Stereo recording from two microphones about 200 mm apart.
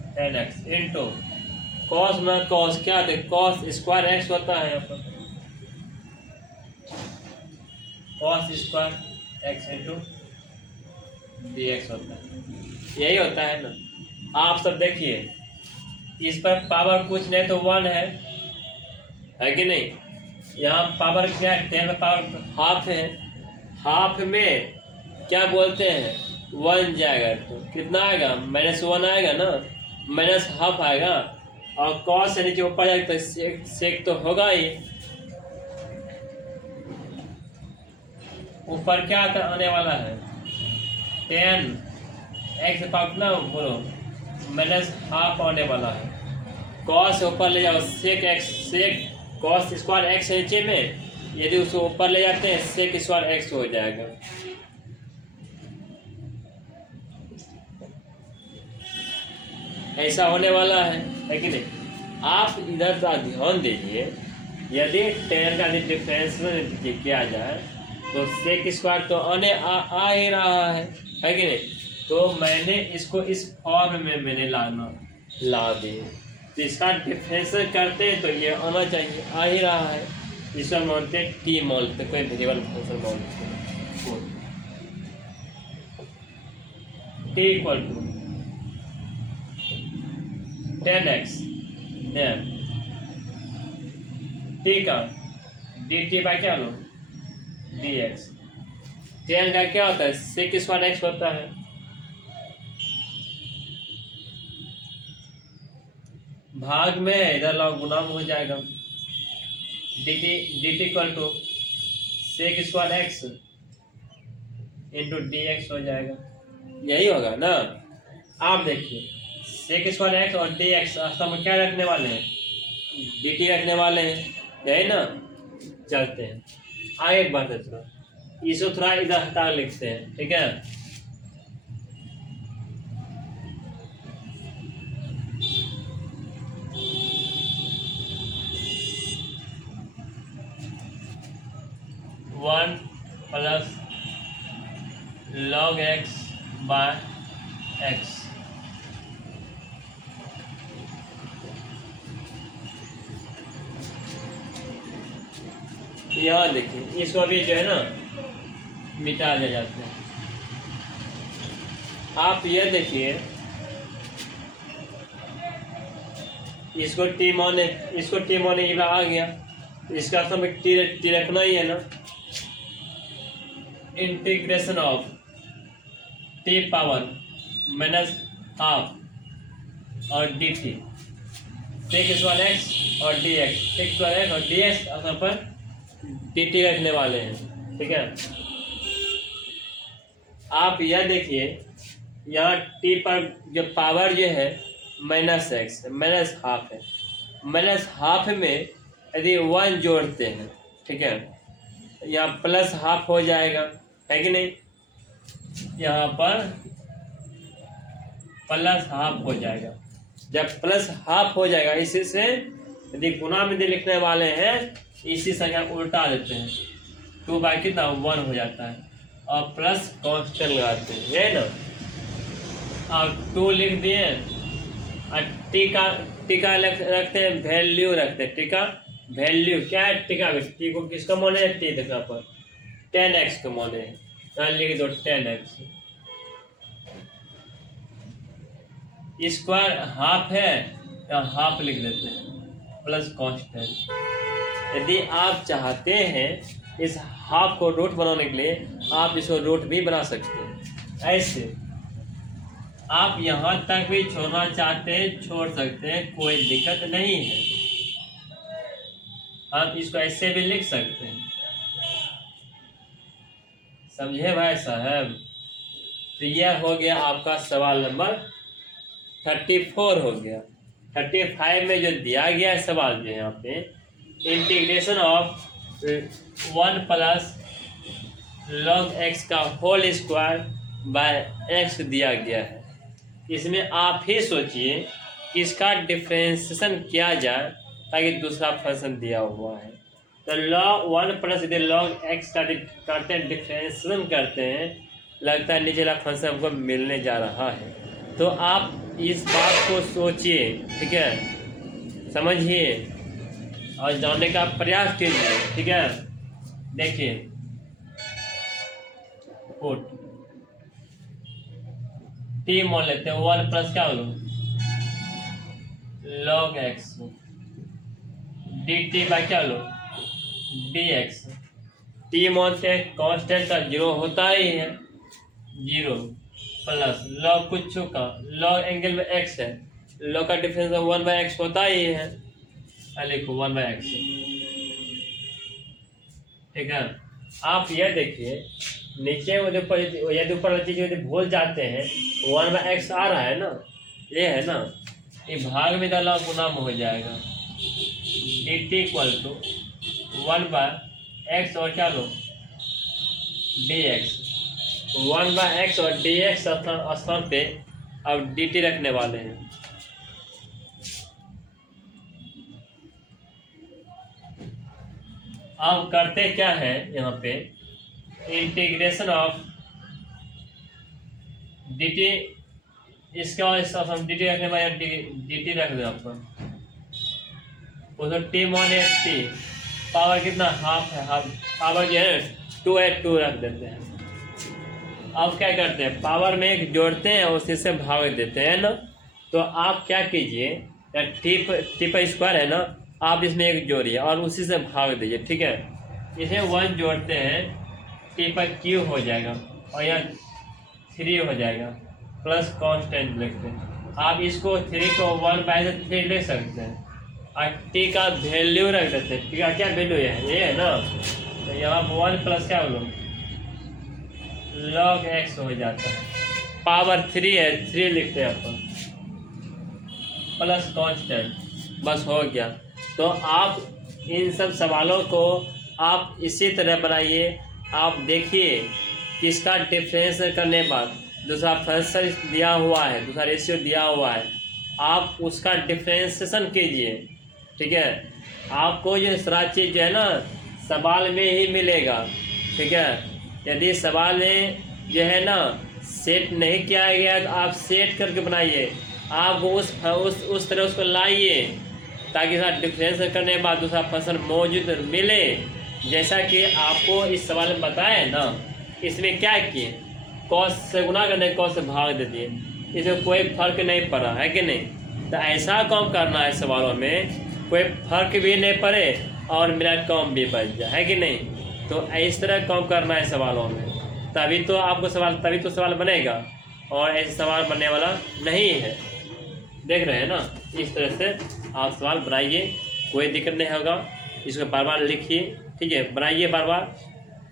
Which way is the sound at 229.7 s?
5° left (ahead or behind).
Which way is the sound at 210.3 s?
15° left (ahead or behind).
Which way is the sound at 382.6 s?
10° left (ahead or behind).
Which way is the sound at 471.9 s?
5° right (ahead or behind).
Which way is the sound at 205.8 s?
10° left (ahead or behind).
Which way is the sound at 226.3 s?
15° left (ahead or behind).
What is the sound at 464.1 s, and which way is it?
A man's voice, centre (ahead or behind).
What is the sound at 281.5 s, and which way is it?
A man's voice, 5° left (ahead or behind).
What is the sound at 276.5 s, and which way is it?
A man's voice, centre (ahead or behind).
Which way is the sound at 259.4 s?
5° left (ahead or behind).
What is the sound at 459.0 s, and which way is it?
A man's voice, 5° right (ahead or behind).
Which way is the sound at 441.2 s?
15° left (ahead or behind).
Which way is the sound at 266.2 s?
15° left (ahead or behind).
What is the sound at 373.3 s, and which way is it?
A man's voice, centre (ahead or behind).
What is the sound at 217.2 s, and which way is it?
A man's voice, 10° left (ahead or behind).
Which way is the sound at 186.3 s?
25° left (ahead or behind).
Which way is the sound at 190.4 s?
15° left (ahead or behind).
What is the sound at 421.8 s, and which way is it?
A man's voice, centre (ahead or behind).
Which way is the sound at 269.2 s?
25° left (ahead or behind).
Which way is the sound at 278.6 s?
Centre (ahead or behind).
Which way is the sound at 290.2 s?
5° left (ahead or behind).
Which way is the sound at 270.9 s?
15° left (ahead or behind).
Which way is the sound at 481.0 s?
10° left (ahead or behind).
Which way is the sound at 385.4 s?
Centre (ahead or behind).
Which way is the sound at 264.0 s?
10° left (ahead or behind).